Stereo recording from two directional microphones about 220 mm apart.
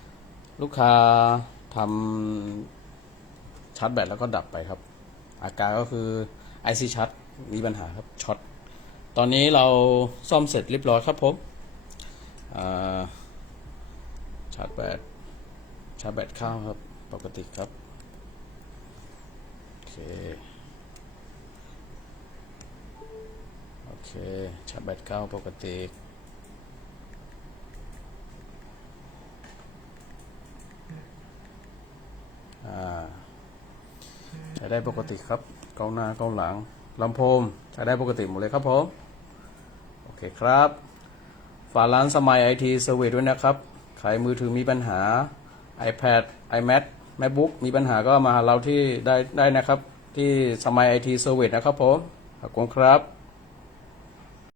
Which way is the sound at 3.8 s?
20° left (ahead or behind).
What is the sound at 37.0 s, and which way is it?
Speech, 15° left (ahead or behind).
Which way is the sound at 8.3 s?
20° left (ahead or behind).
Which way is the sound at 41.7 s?
25° left (ahead or behind).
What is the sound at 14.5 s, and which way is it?
Speech, 30° left (ahead or behind).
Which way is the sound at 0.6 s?
30° left (ahead or behind).